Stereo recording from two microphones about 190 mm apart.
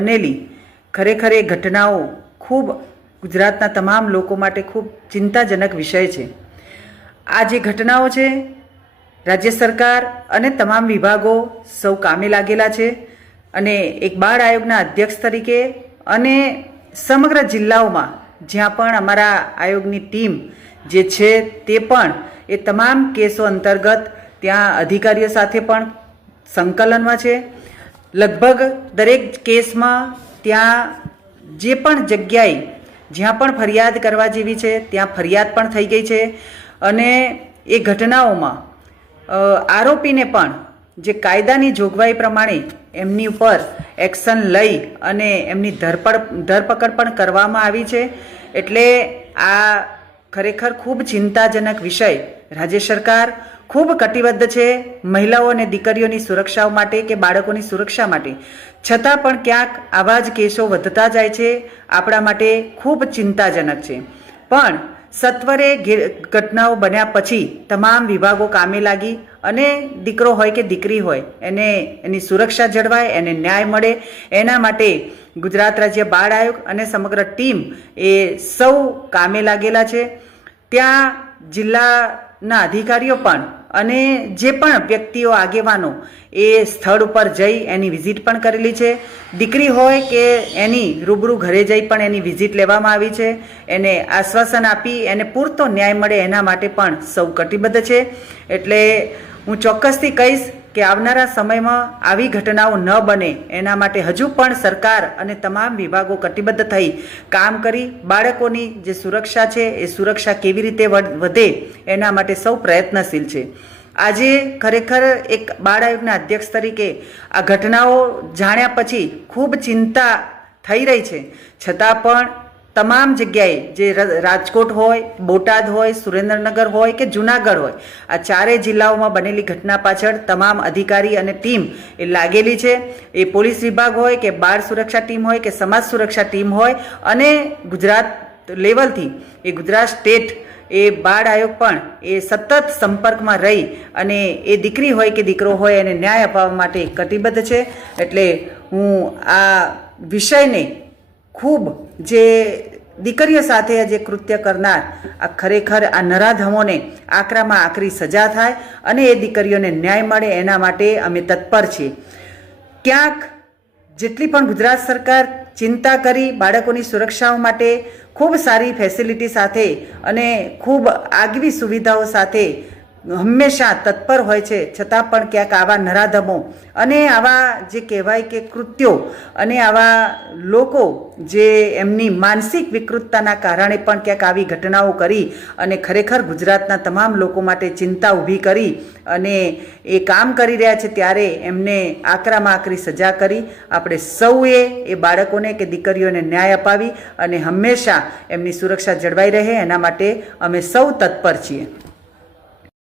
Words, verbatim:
બનેલી ખરેખર એ ઘટનાઓ ખૂબ ગુજરાતના તમામ લોકો માટે ખૂબ ચિંતાજનક વિષય છે. આ જે ઘટનાઓ છે રાજ્ય સરકાર અને તમામ વિભાગો સૌ કામે લાગેલા છે અને એક બાળ આયોગના અધ્યક્ષ તરીકે અને સમગ્ર જિલ્લાઓમાં જ્યાં પણ અમારા આયોગની ટીમ જે છે તે પણ એ તમામ કેસો અંતર્ગત ત્યાં અધિકારીઓ સાથે પણ સંકલનમાં છે. લગભગ દરેક કેસમાં ત્યાં જે પણ જગ્યાએ જ્યાં પણ ફરિયાદ કરવા જેવી છે ત્યાં ફરિયાદ પણ થઈ ગઈ છે અને એ ઘટનાઓમાં આરોપીને પણ જે કાયદાની જોગવાઈ પ્રમાણે એમની ઉપર એક્શન લઈ અને એમની ધરપકડ ધરપકડ પણ કરવામાં આવી છે. એટલે આ ખરેખર ખૂબ ચિંતાજનક વિષય. રાજ્ય સરકાર ખૂબ કટિબદ્ધ છે મહિલાઓ અને દીકરીઓની સુરક્ષા માટે કે બાળકોની સુરક્ષા માટે, છતાં પણ ક્યાંક આવા જ કેસો વધતા જાય છે. આપણા માટે ખૂબ ચિંતાજનક છે. પણ સત્વરે ઘટનાઓ બન્યા પછી તમામ વિભાગો કામે લાગી અને દીકરો હોય કે દીકરી હોય એને એની સુરક્ષા જળવાય, એને ન્યાય મળે, એના માટે ગુજરાત રાજ્ય બાળ આયોગ અને સમગ્ર ટીમ એ સૌ કામે લાગેલા છે. ત્યાં જિલ્લાના અધિકારીઓ પણ અને જે પણ વ્યક્તિઓ આગેવાનો એ સ્થળ ઉપર જઈ એની વિઝિટ પણ કરેલી છે. દીકરી હોય કે એની રૂબરૂ ઘરે જઈ પણ એની વિઝિટ લેવામાં આવી છે. એને આશ્વાસન આપી એને પૂરતો ન્યાય મળે એના માટે પણ સૌ કટિબદ્ધ છે. એટલે હું ચોક્કસથી કહીશ કે આવનારા સમયમાં આવી ઘટનાઓ ન બને એના માટે હજુ પણ સરકાર અને તમામ વિભાગો કટિબદ્ધ થઈ કામ કરી બાળકોની જે સુરક્ષા છે એ સુરક્ષા કેવી રીતે વધે એના માટે સૌ પ્રયત્નશીલ છે. આજે ખરેખર એક બાળ આયોગના અધ્યક્ષ તરીકે આ ઘટનાઓ જાણ્યા પછી ખૂબ ચિંતા થઈ રહી છે. છતાં પણ તમામ જગ્યાએ જે રાજકોટ હોય, બોટાદ હોય, સુરેન્દ્રનગર હોય કે જુનાગઢ હોય, આ ચારેય જિલ્લાઓમાં બનેલી ઘટના પાછળ તમામ અધિકારી અને ટીમ એ લાગેલી છે. એ પોલીસ વિભાગ હોય કે બાળ સુરક્ષા ટીમ હોય કે સમાજ સુરક્ષા ટીમ હોય અને ગુજરાત લેવલથી એ ગુજરાત સ્ટેટ એ બાળ આયોગ પણ એ સતત સંપર્કમાં રહી અને એ દીકરી હોય કે દીકરો હોય એને ન્યાય અપાવવા માટે કટિબદ્ધ છે. એટલે હું આ વિષયને ખૂબ જે દીકરીઓ સાથે જે કૃત્ય કરનાર આ ખરેખર આ નરાધમોને આકરામાં આકરી સજા થાય અને એ દીકરીઓને ન્યાય મળે એના માટે અમે તત્પર છીએ. ક્યાંક જેટલી પણ ગુજરાત સરકાર ચિંતા કરી બાળકોની સુરક્ષાઓ માટે ખૂબ સારી ફેસિલિટી સાથે અને ખૂબ આગવી સુવિધાઓ સાથે હંમેશા તત્પર હોય છે, છતાં પણ ક્યાંક આવા નરાધમો અને આવા જે કહેવાય કે કૃત્યો અને આવા લોકો જે એમની માનસિક વિકૃતતાના કારણે પણ ક્યાંક આવી ઘટનાઓ કરી અને ખરેખર ગુજરાતના તમામ લોકો માટે ચિંતા ઊભી કરી અને એ કામ કરી રહ્યા છે, ત્યારે એમને આકરામાં આકરી સજા કરી આપણે સૌએ એ બાળકોને કે દીકરીઓને ન્યાય અપાવી અને હંમેશા એમની સુરક્ષા જળવાઈ રહે એના માટે અમે સૌ તત્પર છીએ.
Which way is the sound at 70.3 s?
5° left (ahead or behind).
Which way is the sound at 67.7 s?
10° right (ahead or behind).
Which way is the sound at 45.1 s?
Centre (ahead or behind).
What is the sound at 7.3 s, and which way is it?
Speech, centre (ahead or behind).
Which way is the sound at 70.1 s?
10° right (ahead or behind).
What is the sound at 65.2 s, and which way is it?
Speech, 5° left (ahead or behind).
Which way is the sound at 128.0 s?
Centre (ahead or behind).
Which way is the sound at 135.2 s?
Centre (ahead or behind).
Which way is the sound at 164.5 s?
Centre (ahead or behind).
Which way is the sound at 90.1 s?
Centre (ahead or behind).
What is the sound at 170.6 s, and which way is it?
Speech, 15° right (ahead or behind).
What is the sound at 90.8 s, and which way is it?
Speech, 15° right (ahead or behind).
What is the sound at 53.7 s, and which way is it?
Speech, 10° right (ahead or behind).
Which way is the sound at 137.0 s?
Centre (ahead or behind).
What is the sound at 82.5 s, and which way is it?
Speech, centre (ahead or behind).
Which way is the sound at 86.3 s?
5° left (ahead or behind).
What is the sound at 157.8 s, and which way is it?
Speech, centre (ahead or behind).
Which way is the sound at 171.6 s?
Centre (ahead or behind).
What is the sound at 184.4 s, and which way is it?
A man's voice, centre (ahead or behind).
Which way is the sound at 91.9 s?
Centre (ahead or behind).